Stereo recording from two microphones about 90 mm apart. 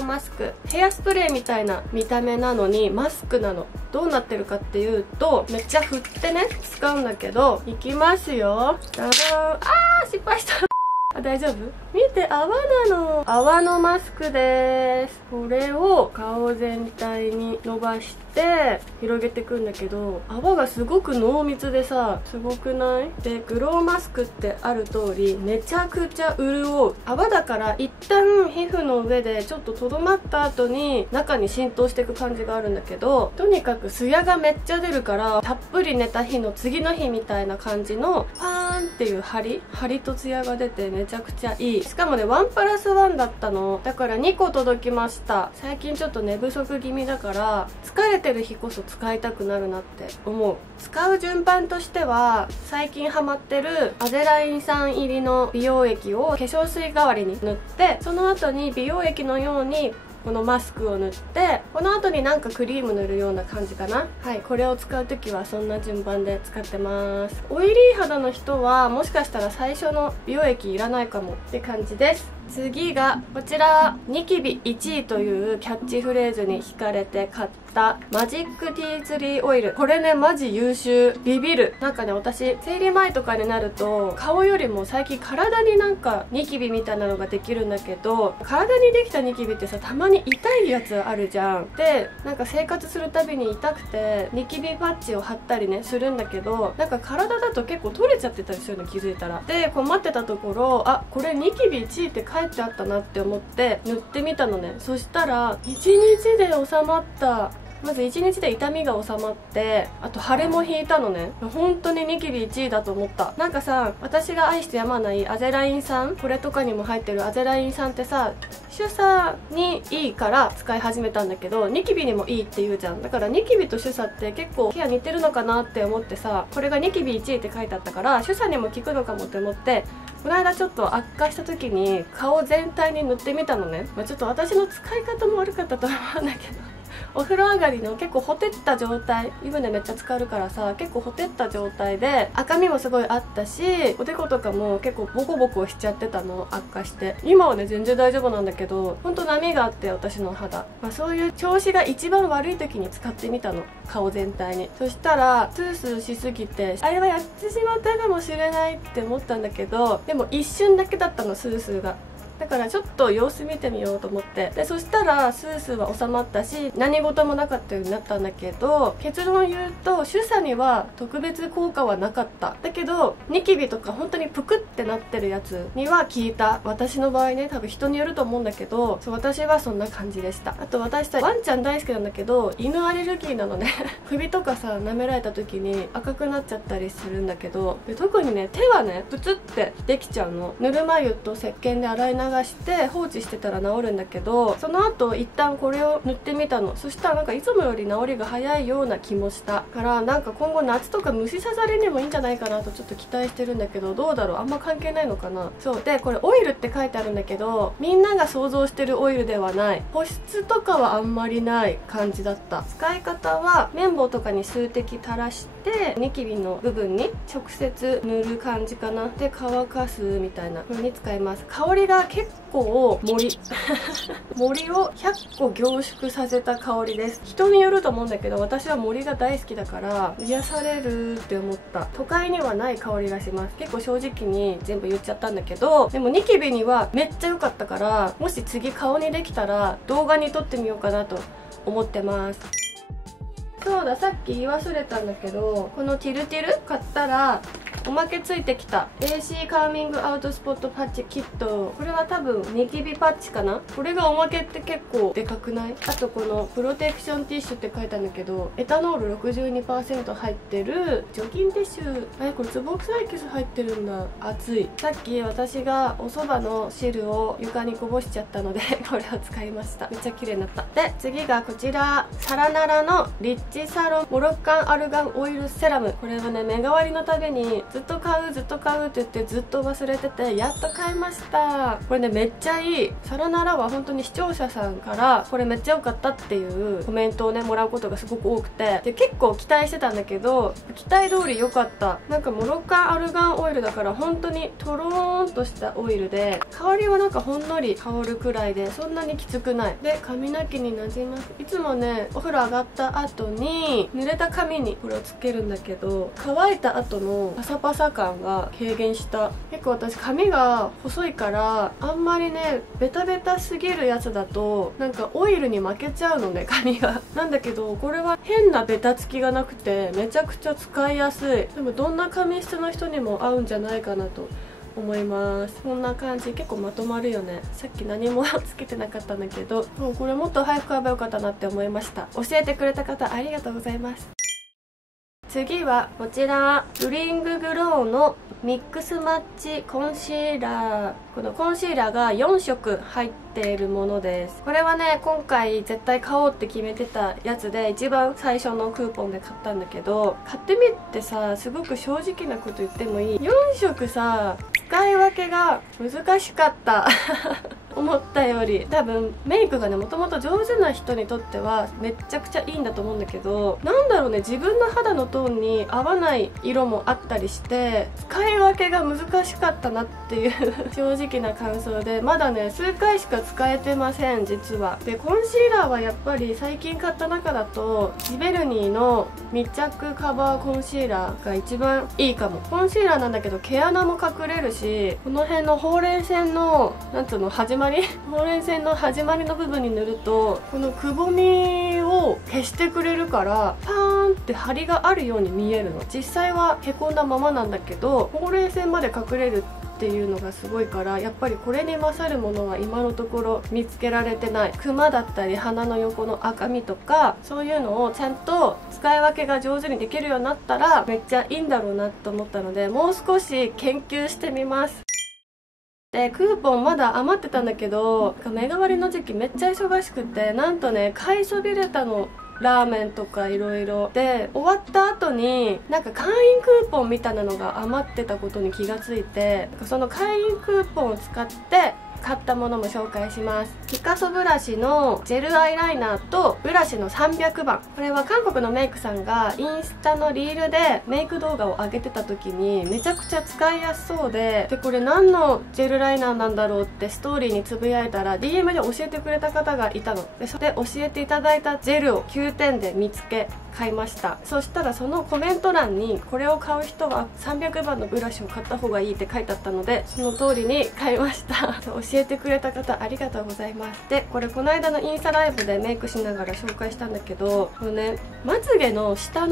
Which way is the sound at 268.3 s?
5° right (ahead or behind).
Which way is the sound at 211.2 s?
10° right (ahead or behind).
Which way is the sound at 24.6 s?
Centre (ahead or behind).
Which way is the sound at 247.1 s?
15° right (ahead or behind).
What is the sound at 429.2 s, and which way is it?
A woman's voice, 10° right (ahead or behind).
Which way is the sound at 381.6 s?
Centre (ahead or behind).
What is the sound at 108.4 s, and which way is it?
A woman's voice, 5° right (ahead or behind).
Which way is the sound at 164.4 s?
5° right (ahead or behind).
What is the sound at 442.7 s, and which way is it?
A woman's voice, 10° right (ahead or behind).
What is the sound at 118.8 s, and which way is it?
Speech, 5° right (ahead or behind).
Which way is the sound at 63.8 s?
5° right (ahead or behind).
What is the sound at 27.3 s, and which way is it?
A woman's voice, centre (ahead or behind).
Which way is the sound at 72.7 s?
5° right (ahead or behind).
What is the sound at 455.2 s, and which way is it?
Speech, centre (ahead or behind).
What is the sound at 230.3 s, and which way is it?
Chime, 10° right (ahead or behind).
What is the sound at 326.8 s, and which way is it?
Speech, 35° left (ahead or behind).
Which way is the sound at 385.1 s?
5° right (ahead or behind).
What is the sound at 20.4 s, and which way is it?
Speech, 5° right (ahead or behind).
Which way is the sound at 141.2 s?
Centre (ahead or behind).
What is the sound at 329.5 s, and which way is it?
A woman's voice, 15° right (ahead or behind).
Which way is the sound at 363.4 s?
Centre (ahead or behind).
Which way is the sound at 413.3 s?
10° right (ahead or behind).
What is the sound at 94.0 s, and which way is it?
A woman's voice, 5° right (ahead or behind).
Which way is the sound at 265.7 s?
Centre (ahead or behind).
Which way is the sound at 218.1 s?
Centre (ahead or behind).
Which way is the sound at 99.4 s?
5° right (ahead or behind).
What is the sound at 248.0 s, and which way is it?
Speech, 5° right (ahead or behind).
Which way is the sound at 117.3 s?
5° right (ahead or behind).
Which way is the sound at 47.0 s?
Centre (ahead or behind).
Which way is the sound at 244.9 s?
Centre (ahead or behind).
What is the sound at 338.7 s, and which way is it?
A woman's voice, 10° right (ahead or behind).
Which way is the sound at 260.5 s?
Centre (ahead or behind).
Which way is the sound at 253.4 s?
5° right (ahead or behind).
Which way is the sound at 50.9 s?
Centre (ahead or behind).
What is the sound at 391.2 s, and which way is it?
Speech, 5° right (ahead or behind).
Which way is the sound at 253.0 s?
10° left (ahead or behind).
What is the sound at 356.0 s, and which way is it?
Speech, 5° right (ahead or behind).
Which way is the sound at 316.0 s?
Centre (ahead or behind).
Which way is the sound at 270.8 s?
5° right (ahead or behind).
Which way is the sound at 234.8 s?
Centre (ahead or behind).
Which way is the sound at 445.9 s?
Centre (ahead or behind).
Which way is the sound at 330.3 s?
Centre (ahead or behind).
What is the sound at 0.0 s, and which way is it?
A woman's voice, 5° right (ahead or behind).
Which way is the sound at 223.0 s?
10° right (ahead or behind).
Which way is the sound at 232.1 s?
Centre (ahead or behind).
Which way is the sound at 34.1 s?
Centre (ahead or behind).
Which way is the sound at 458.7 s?
Centre (ahead or behind).